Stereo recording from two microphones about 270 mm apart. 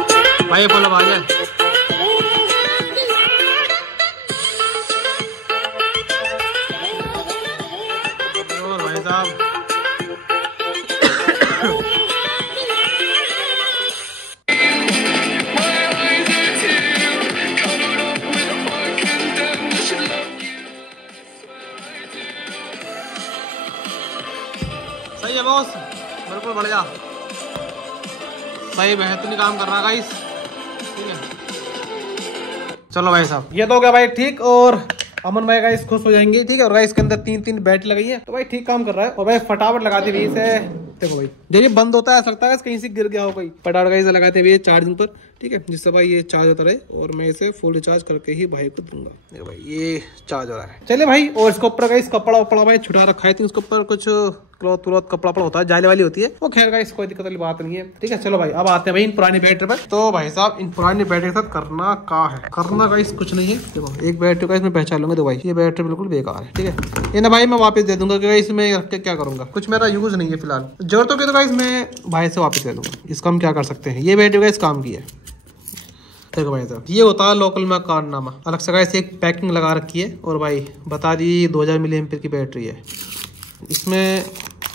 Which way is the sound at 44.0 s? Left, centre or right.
Left.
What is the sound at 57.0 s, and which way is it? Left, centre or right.
Speech, centre.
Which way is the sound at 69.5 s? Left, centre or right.
Centre.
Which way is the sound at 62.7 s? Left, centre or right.
Centre.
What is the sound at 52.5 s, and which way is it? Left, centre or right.
Speech, left.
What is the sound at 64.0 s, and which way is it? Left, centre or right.
A man's voice, centre.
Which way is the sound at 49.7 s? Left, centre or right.
Centre.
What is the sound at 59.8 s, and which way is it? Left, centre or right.
Speech, centre.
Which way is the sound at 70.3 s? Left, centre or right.
Centre.